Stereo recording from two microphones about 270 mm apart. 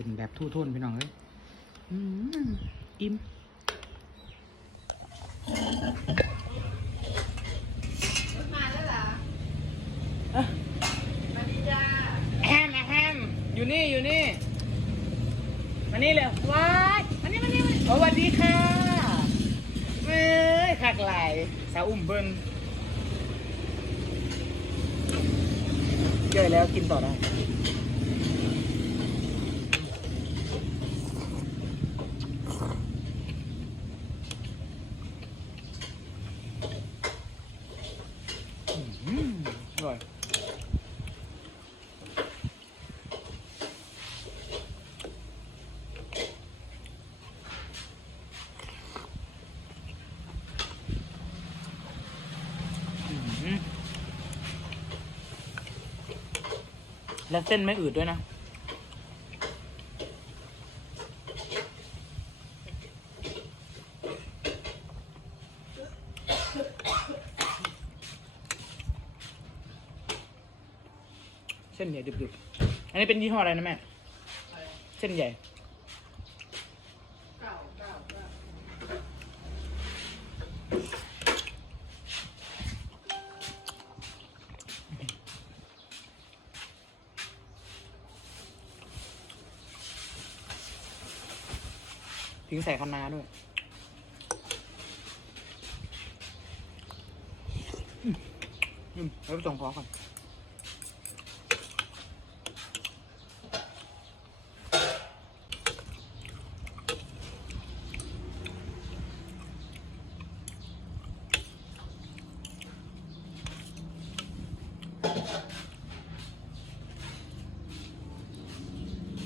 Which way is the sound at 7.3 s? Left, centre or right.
Centre.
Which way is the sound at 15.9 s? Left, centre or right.
Centre.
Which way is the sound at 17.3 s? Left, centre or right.
Centre.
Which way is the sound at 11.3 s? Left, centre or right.
Left.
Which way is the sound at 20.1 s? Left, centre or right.
Centre.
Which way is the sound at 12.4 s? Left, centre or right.
Centre.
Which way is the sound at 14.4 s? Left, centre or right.
Centre.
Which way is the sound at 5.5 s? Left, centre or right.
Left.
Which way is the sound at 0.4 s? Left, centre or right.
Centre.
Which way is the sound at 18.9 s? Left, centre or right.
Centre.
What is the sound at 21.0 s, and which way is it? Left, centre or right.
Speech, centre.